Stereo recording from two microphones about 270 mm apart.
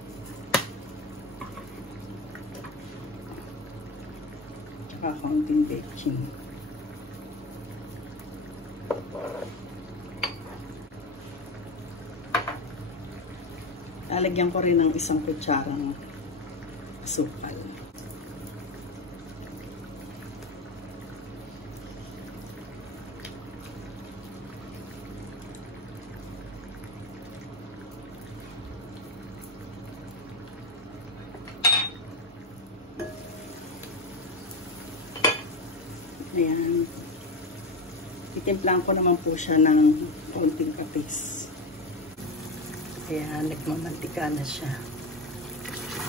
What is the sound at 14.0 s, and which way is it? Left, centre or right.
A man's voice, left.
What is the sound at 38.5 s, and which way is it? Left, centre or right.
Speech, left.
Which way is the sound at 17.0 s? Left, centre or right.
Left.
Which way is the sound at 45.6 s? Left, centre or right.
Centre.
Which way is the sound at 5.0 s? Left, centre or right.
Left.